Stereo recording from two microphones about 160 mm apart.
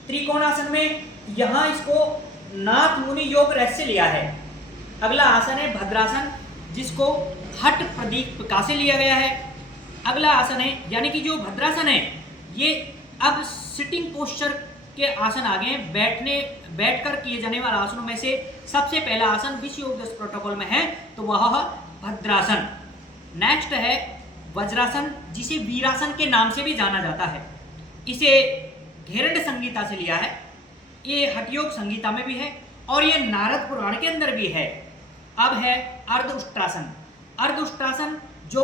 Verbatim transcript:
त्रिकोणासन में यहाँ इसको नाथ मुनि योग रस से लिया है। अगला आसन है भद्रासन, जिसको हठ प्रदीप का से लिया गया है। अगला आसन है, यानी कि जो भद्रासन है ये अब सिटिंग पोस्चर के आसन आ गए हैं। बैठने बैठकर किए जाने वाले आसनों में से सबसे पहला आसन विश्व योग दिवस प्रोटोकॉल में है तो वह भद्रासन। नेक्स्ट है वज्रासन, जिसे वीरासन के नाम से भी जाना जाता है। इसे घेरंड संगीता से लिया है। ये हठयोग संगीता में भी है और ये नारद पुराण के अंदर भी है। अब है अर्ध उष्ट्रासन। अर्ध उष्ट्रासन जो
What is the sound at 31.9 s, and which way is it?
A woman's voice, 5° left (ahead or behind).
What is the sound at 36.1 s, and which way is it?
A woman's voice, 15° left (ahead or behind).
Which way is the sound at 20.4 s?
5° left (ahead or behind).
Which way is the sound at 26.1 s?
40° left (ahead or behind).